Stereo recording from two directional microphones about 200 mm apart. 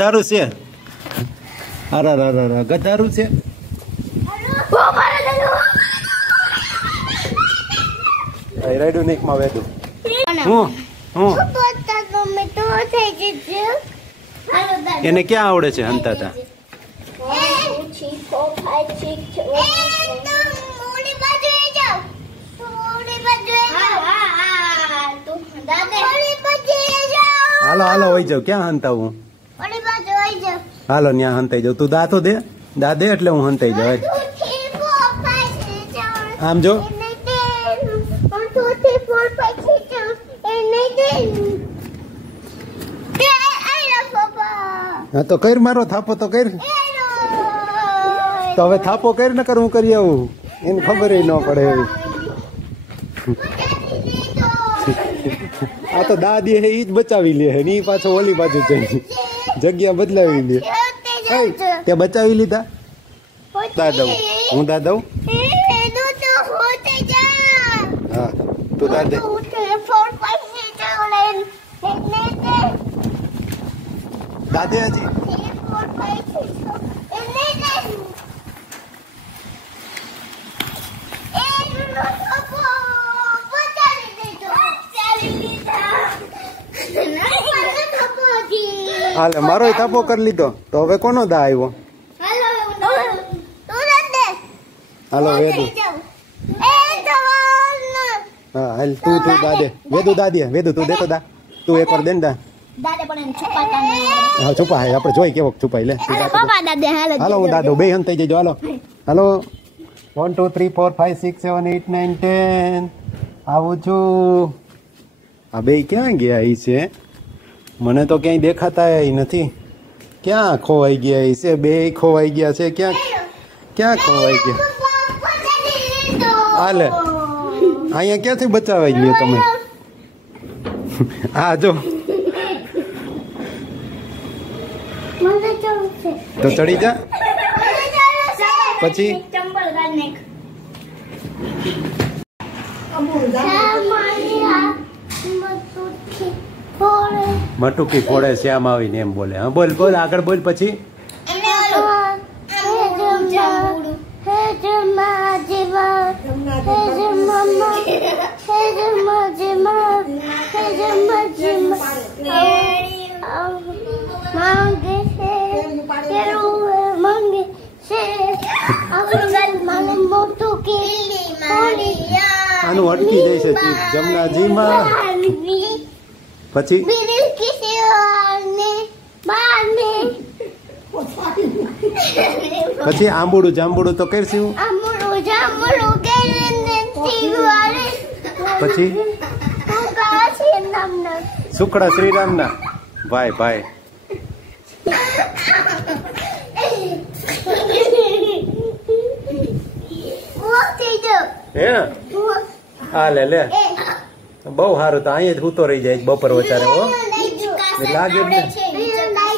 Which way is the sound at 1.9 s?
35° right (ahead or behind).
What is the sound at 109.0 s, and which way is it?
Speech, 20° left (ahead or behind).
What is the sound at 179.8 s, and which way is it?
Child singing, 5° left (ahead or behind).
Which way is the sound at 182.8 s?
15° left (ahead or behind).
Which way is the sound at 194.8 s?
50° left (ahead or behind).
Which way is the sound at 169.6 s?
20° right (ahead or behind).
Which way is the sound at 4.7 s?
Centre (ahead or behind).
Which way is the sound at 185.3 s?
10° right (ahead or behind).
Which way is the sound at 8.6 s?
10° right (ahead or behind).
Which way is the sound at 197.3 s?
55° left (ahead or behind).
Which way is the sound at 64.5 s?
10° left (ahead or behind).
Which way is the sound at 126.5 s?
25° right (ahead or behind).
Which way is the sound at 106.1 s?
10° left (ahead or behind).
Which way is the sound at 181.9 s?
50° left (ahead or behind).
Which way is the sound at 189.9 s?
5° left (ahead or behind).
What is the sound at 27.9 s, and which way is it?
A man's voice, 15° left (ahead or behind).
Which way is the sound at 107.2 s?
20° left (ahead or behind).